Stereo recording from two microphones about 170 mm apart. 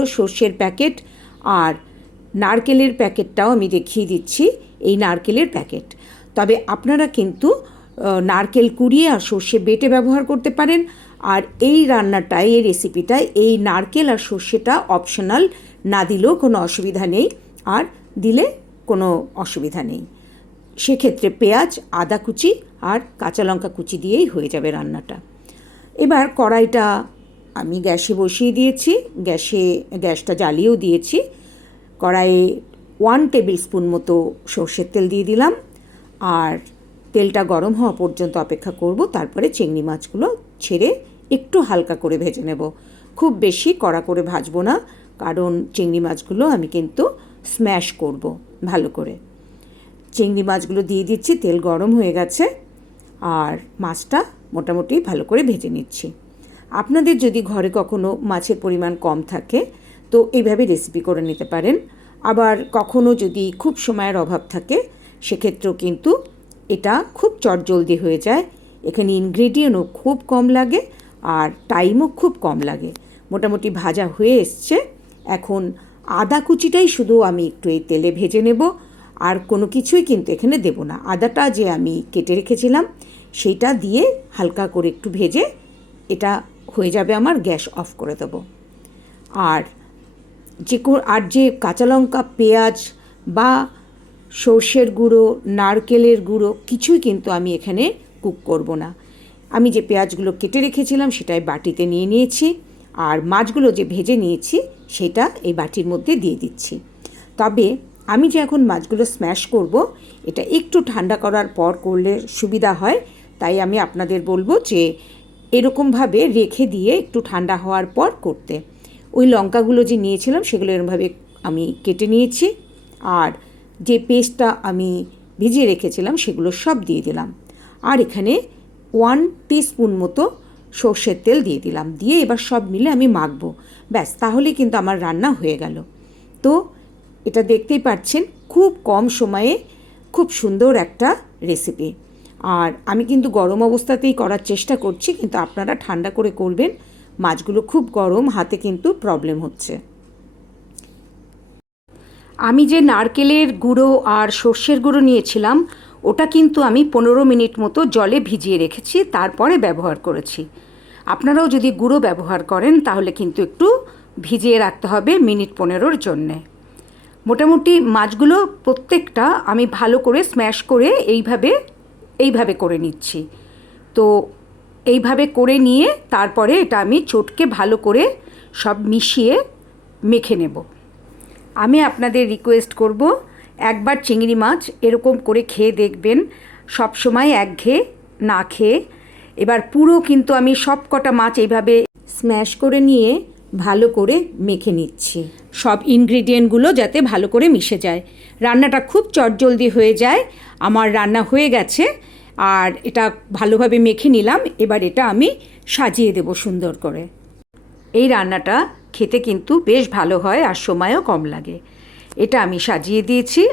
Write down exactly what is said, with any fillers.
সর্ষের প্যাকেট আর নারকেলের প্যাকেটটাও আমি দেখিয়ে দিচ্ছি, এই নারকেলের প্যাকেট। তবে আপনারা কিন্তু নারকেল কুড়িয়ে আর সর্ষে বেটে ব্যবহার করতে পারেন। আর এই রান্নাটায়, এই রেসিপিটায় এই নারকেল আর সর্ষেটা অপশনাল, না দিলেও কোনো অসুবিধা নেই, আর দিলে কোনো অসুবিধা নেই। সেক্ষেত্রে পেঁয়াজ, আদা কুচি আর কাঁচা লঙ্কা কুচি দিয়েই হয়ে যাবে রান্নাটা। এবার কড়াইটা আমি গ্যাসে বসিয়ে দিয়েছি, গ্যাসে গ্যাসটা জ্বালিয়েও দিয়েছি। কড়াইয়ে ওয়ান টেবিল স্পুন মতো সর্ষের তেল দিয়ে দিলাম, আর তেলটা গরম হওয়া পর্যন্ত অপেক্ষা করব। তারপরে চিংড়ি মাছগুলো ছেড়ে একটু হালকা করে ভেজে নেব, খুব বেশি কড়া করে ভাজবো না, কারণ চিংড়ি মাছগুলো আমি কিন্তু স্ম্যাশ করব ভালো করে। চিংড়ি মাছগুলো দিয়ে দিচ্ছি, তেল গরম হয়ে গেছে, আর মাছটা মোটামুটি ভালো করে ভেজে নিচ্ছি। আপনাদের যদি ঘরে কখনো মাছের পরিমাণ কম থাকে তো এইভাবে রেসিপি করে নিতে পারেন। আবার কখনো যদি খুব সময়ের অভাব থাকে সেক্ষেত্রেও কিন্তু এটা খুব চটজলদি হয়ে যায়। এখানে ইনগ্রেডিয়েন্টও খুব কম লাগে আর টাইমও খুব কম লাগে। মোটামুটি ভাজা হয়ে এসছে। এখন আদা কুচিটাই শুধু আমি একটু এই তেলে ভেজে নেব, আর কোনো কিছুই কিন্তু এখানে দেব না। আদাটা যে আমি কেটে রেখেছিলাম সেইটা দিয়ে হালকা করে একটু ভেজে এটা হয়ে যাবে আমার, গ্যাস অফ করে দেবো। আর যে আর যে কাঁচা লঙ্কা, পেঁয়াজ বা সর্ষের গুঁড়ো, নারকেলের গুঁড়ো কিছুই কিন্তু আমি এখানে কুক করব না। আমি যে পেঁয়াজগুলো কেটে রেখেছিলাম সেটাই বাটিতে নিয়ে নিয়েছি, আর মাছগুলো যে ভেজে নিয়েছি সেটা এই বাটির মধ্যে দিয়ে দিচ্ছি। তবে আমি যে এখন মাছগুলো স্ম্যাশ করব, এটা একটু ঠান্ডা করার পর করলে সুবিধা হয়। তাই আমি আপনাদের বলবো যে এরকমভাবে রেখে দিয়ে একটু ঠান্ডা হওয়ার পর করতে। ওই লঙ্কাগুলো যে নিয়েছিলাম সেগুলো এরকমভাবে আমি কেটে নিয়েছি, আর যে পেস্টটা আমি ভিজিয়ে রেখেছিলাম সেগুলো সব দিয়ে দিলাম। আর এখানে ওয়ান টিস্পুন মতো সর্ষের তেল দিয়ে দিলাম, দিয়ে এবার সব মিলে আমি মাখবো। ব্যাস, তাহলেই কিন্তু আমার রান্না হয়ে গেল। তো এটা দেখতেই পাচ্ছেন খুব কম সময়ে খুব সুন্দর একটা রেসিপি। আর আমি কিন্তু গরম অবস্থাতেই করার চেষ্টা করছি, কিন্তু আপনারা ঠান্ডা করে করবেন। মাছগুলো খুব গরম, হাতে কিন্তু প্রবলেম হচ্ছে। আমি যে নারকেলের গুঁড়ো আর সর্ষের গুঁড়ো নিয়েছিলাম ওটা কিন্তু আমি পনেরো মিনিট মতো জলে ভিজিয়ে রেখেছি, তারপরে ব্যবহার করেছি। আপনারাও যদি গুঁড়ো ব্যবহার করেন তাহলে কিন্তু একটু ভিজিয়ে রাখতে হবে মিনিট পনেরোর জন্যে। মোটামুটি মাছগুলো প্রত্যেকটা আমি ভালো করে স্ম্যাশ করে এইভাবে এইভাবে করে নিচ্ছি। তো এইভাবে করে নিয়ে তারপরে এটা আমি চটকে ভালো করে সব মিশিয়ে মেখে নেব। আমি আপনাদের রিকোয়েস্ট করব, একবার চিংড়ি মাছ এরকম করে খেয়ে দেখবেন, সব সময় একঘেয়ে না খেয়ে। এবার পুরো কিন্তু আমি সব কটা মাছ এইভাবে স্ম্যাশ করে নিয়ে ভালো করে মেখে নিচ্ছি, সব ইনগ্রেডিয়েন্টগুলো যাতে ভালো করে মিশে যায়। রান্নাটা খুব চটজলদি হয়ে যায়। আমার রান্না হয়ে গেছে, আর এটা ভালোভাবে মেখে নিলাম। এবার এটা আমি সাজিয়ে দেব সুন্দর করে। এই রান্নাটা খেতে কিন্তু বেশ ভালো হয় আর সময়ও কম লাগে। এটা আমি সাজিয়ে দিয়েছি,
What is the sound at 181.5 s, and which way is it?
Speech, 10° left (ahead or behind).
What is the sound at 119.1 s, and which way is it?
A woman's voice, centre (ahead or behind).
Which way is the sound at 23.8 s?
10° left (ahead or behind).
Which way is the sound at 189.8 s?
10° left (ahead or behind).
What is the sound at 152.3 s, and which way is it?
A woman's voice, 5° left (ahead or behind).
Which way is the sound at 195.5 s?
Centre (ahead or behind).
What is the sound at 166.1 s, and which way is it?
Speech, 10° left (ahead or behind).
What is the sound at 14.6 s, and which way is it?
Speech, 15° left (ahead or behind).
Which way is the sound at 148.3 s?
15° left (ahead or behind).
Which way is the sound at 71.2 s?
15° left (ahead or behind).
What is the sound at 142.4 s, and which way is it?
A woman's voice, 10° left (ahead or behind).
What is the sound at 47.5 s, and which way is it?
Speech, 10° left (ahead or behind).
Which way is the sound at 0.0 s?
5° left (ahead or behind).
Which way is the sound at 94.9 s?
5° left (ahead or behind).